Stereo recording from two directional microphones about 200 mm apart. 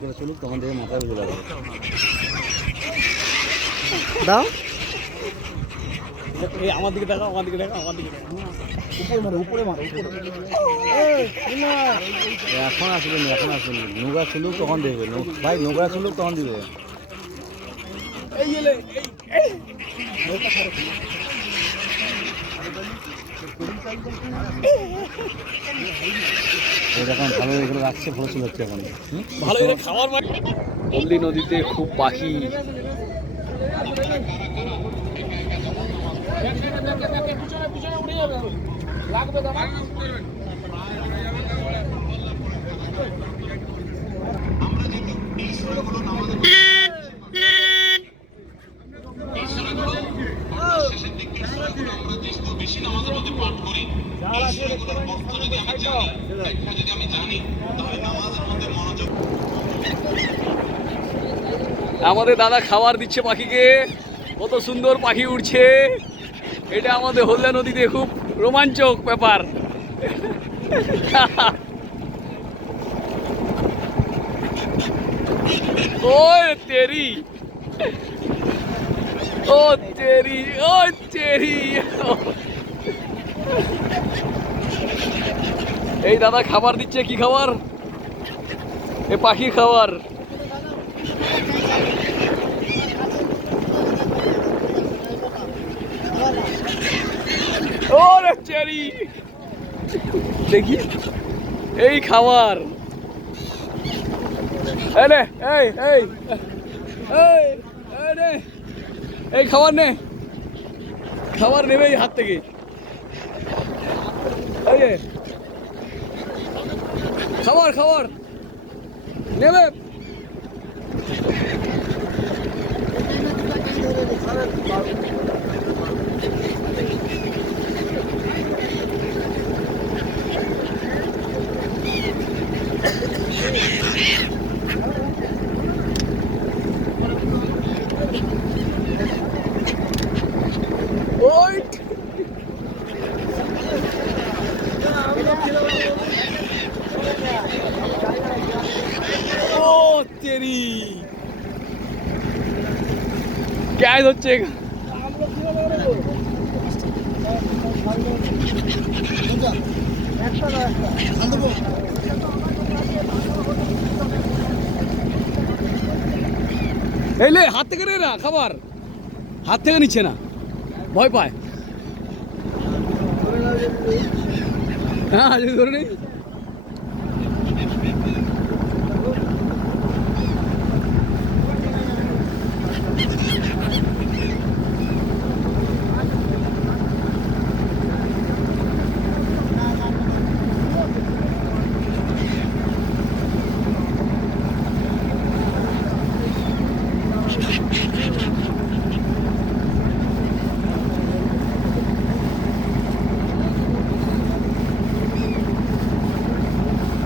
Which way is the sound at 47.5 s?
75° right (ahead or behind).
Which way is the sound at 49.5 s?
30° left (ahead or behind).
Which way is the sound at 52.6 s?
30° left (ahead or behind).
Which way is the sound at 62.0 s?
Centre (ahead or behind).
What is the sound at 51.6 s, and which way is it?
Vehicle, 30° left (ahead or behind).